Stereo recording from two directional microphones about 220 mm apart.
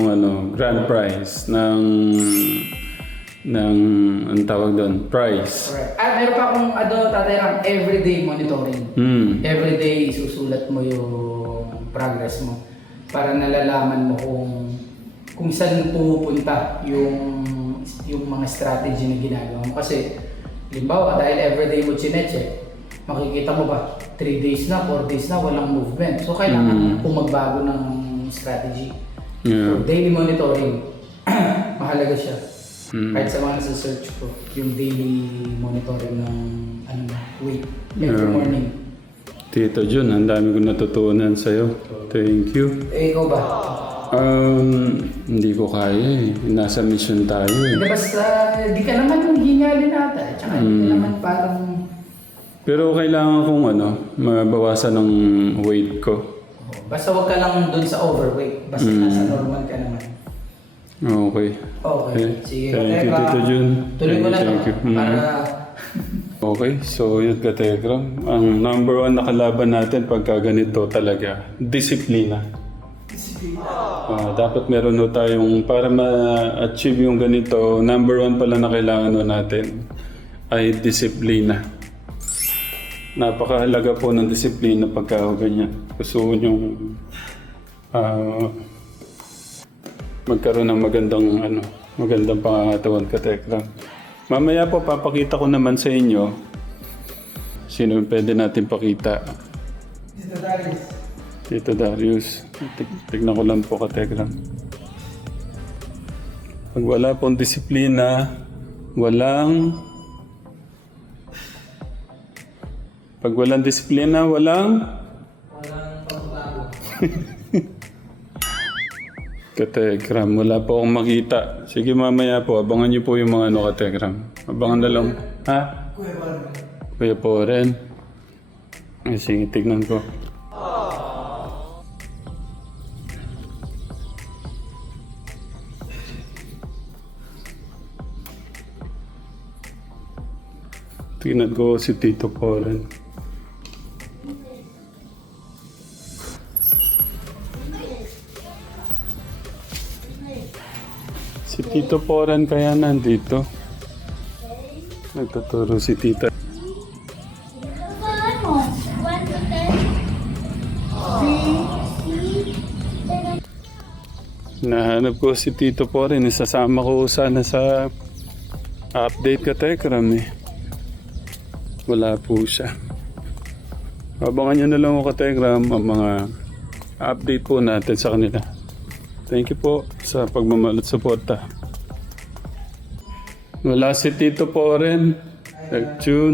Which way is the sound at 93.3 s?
10° left (ahead or behind).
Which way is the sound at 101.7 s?
10° left (ahead or behind).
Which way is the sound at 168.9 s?
5° left (ahead or behind).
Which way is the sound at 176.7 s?
10° left (ahead or behind).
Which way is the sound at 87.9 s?
10° left (ahead or behind).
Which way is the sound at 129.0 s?
10° left (ahead or behind).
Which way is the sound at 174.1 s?
5° left (ahead or behind).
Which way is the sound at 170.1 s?
Centre (ahead or behind).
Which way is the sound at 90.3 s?
10° left (ahead or behind).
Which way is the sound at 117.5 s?
Centre (ahead or behind).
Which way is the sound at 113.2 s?
10° left (ahead or behind).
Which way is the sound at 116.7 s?
5° left (ahead or behind).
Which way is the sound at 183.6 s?
5° left (ahead or behind).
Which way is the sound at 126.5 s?
5° left (ahead or behind).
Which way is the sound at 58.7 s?
5° left (ahead or behind).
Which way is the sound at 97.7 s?
Centre (ahead or behind).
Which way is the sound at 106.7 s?
10° left (ahead or behind).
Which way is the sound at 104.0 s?
10° left (ahead or behind).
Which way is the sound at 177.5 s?
5° left (ahead or behind).